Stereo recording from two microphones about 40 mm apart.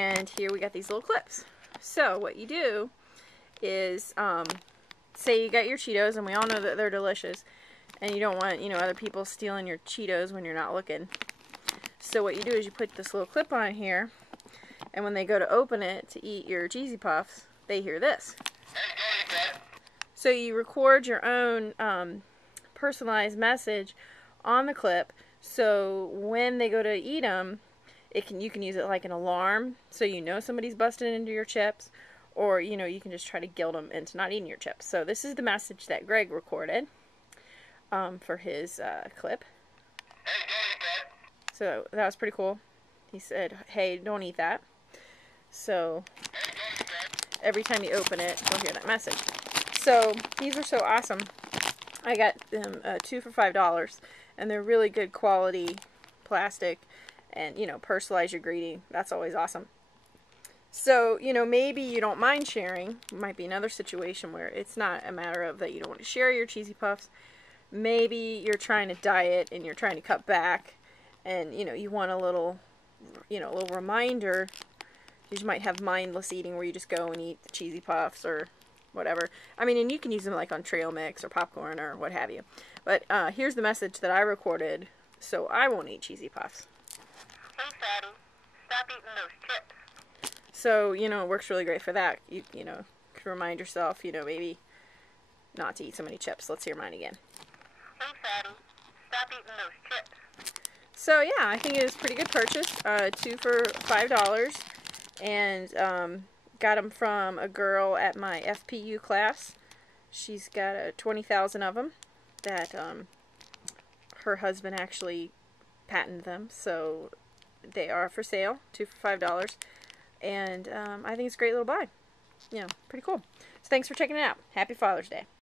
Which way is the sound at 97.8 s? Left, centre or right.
Centre.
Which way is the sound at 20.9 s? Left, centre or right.
Centre.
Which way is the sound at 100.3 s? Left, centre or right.
Centre.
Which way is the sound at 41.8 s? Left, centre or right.
Centre.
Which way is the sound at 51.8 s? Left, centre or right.
Centre.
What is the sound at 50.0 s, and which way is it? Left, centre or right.
Speech, centre.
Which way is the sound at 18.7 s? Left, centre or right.
Centre.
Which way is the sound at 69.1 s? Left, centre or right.
Centre.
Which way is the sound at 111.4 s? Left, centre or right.
Centre.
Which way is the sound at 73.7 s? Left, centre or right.
Centre.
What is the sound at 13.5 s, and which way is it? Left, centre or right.
Speech, centre.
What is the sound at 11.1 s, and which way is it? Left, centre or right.
Crumpling, centre.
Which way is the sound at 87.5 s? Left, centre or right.
Centre.